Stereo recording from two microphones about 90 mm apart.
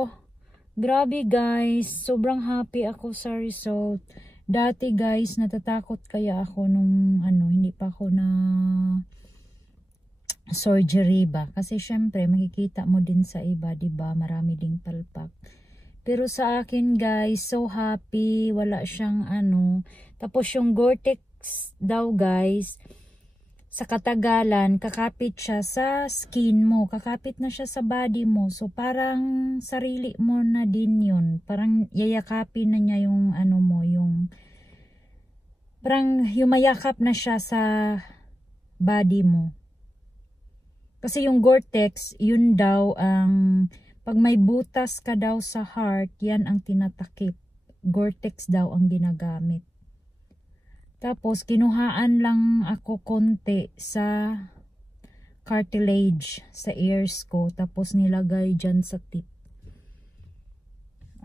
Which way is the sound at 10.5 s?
30° left (ahead or behind).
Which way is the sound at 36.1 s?
35° left (ahead or behind).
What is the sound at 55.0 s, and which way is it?
Speech, 40° left (ahead or behind).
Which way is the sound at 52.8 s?
40° left (ahead or behind).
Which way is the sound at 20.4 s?
10° left (ahead or behind).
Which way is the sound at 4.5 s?
20° left (ahead or behind).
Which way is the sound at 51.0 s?
35° left (ahead or behind).